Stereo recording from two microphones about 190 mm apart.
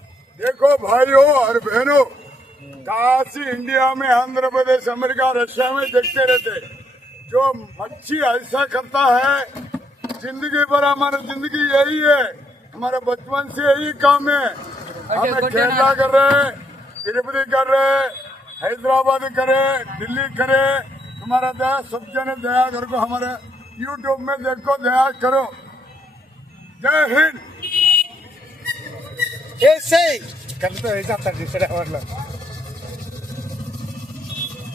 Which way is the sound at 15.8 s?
5° right (ahead or behind).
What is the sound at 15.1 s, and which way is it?
Speech, 45° right (ahead or behind).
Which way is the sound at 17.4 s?
5° right (ahead or behind).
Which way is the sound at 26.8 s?
10° right (ahead or behind).